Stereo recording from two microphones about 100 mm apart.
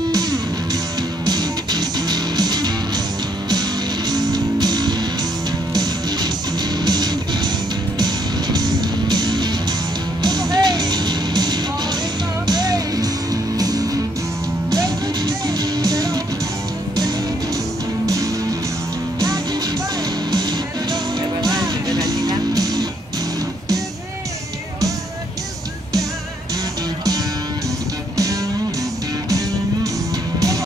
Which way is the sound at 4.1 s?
40° right (ahead or behind).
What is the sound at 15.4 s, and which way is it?
Music, 40° right (ahead or behind).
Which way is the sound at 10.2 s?
45° right (ahead or behind).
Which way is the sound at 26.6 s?
40° right (ahead or behind).